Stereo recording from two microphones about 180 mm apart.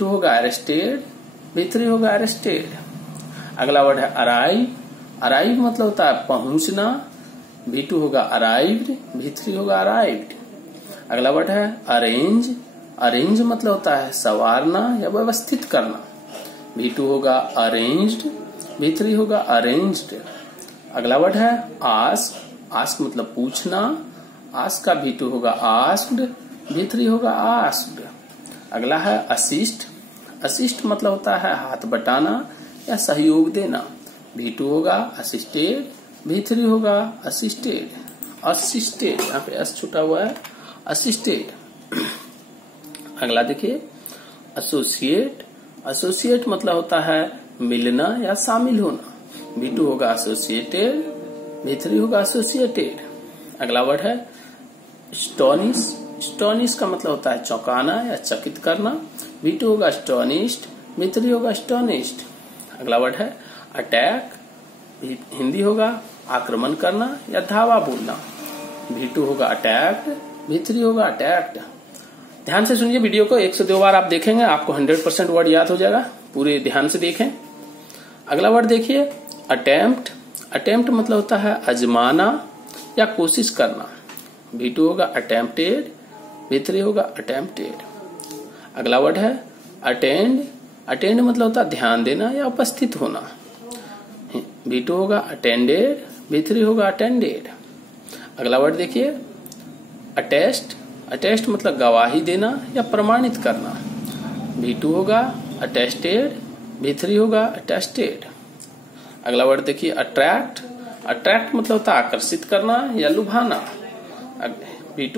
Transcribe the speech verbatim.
To होगा arrested, B three होगा arrested. अगला वर्ड है अराइव, अराइव मतलब होता है पहुंचना, बी टू होगा अराइव्ड, बी थ्री होगा अराइव्ड। अगला वर्ड है अरेंज, अरेंज मतलब होता है संवारना या व्यवस्थित करना, बी टू होगा अरेंज्ड, बी थ्री होगा अरेंज्ड। अगला वर्ड है आस्क, आस्क मतलब पूछना, आस्क का बी टू होगा आस्क्ड, बी थ्री होगा आस्क्ड। अगला है असिस्ट, असिस्ट मतलब होता है हाथ बटाना या सहयोग देना, बी टू होगा असिस्टेड, बी थ्री होगा असिस्टेड। असिस्टेड यहाँ पे एस छूटा हुआ है, असिस्टेड। अगला देखिए एसोसिएट, एसोसिएट मतलब होता है मिलना या शामिल होना, बी टू होगा एसोसिएटेड, बी थ्री होगा एसोसिएटेड। अगला वर्ड है स्टोनिश, स्टोनिश का मतलब होता है चौंकाना या चकित करना, बी टू होगा स्टोनिश्ड, बी थ्री होगा स्टोनिश्ड। अगला वर्ड है अटैक, हिंदी होगा आक्रमण करना या धावा बोलना, बी टू होगा अटैक्ड, बी थ्री होगा अटैक्ड। ध्यान से सुनिए वीडियो को, एक से दो बार आप देखेंगे आपको हंड्रेड परसेंट वर्ड याद हो जाएगा, पूरे ध्यान से देखें। अगला वर्ड देखिए अटेम्प्ट, अटेम्प्ट मतलब होता है आजमाना या कोशिश करना, बी टू होगा अटेम्प्टेड, बी थ्री होगा अटेम्प्टेड। अगला वर्ड है अटेंड, अटेंड मतलब होता है ध्यान देना या उपस्थित होना, बी टू होगा अटेंडेड, बी थ्री होगा अटेंडेड। अगला वर्ड देखिए अटेस्ट, अटेस्ट मतलब गवाही देना या प्रमाणित करना, बी टू होगा अटेस्टेड, बी थ्री होगा अटेस्टेड। अगला वर्ड देखिए अट्रैक्ट, अट्रैक्ट मतलब होता है आकर्षित करना या लुभाना, बी टू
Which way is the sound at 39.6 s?
20° right (ahead or behind).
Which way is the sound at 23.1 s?
20° left (ahead or behind).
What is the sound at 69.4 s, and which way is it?
Speech, 15° left (ahead or behind).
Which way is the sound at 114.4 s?
5° left (ahead or behind).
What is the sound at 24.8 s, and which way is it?
Speech, 20° left (ahead or behind).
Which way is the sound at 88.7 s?
5° right (ahead or behind).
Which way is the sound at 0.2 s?
20° left (ahead or behind).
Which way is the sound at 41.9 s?
15° left (ahead or behind).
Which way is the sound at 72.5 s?
10° left (ahead or behind).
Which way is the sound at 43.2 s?
5° left (ahead or behind).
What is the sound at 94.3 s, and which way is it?
Speech, 5° left (ahead or behind).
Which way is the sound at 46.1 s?
15° left (ahead or behind).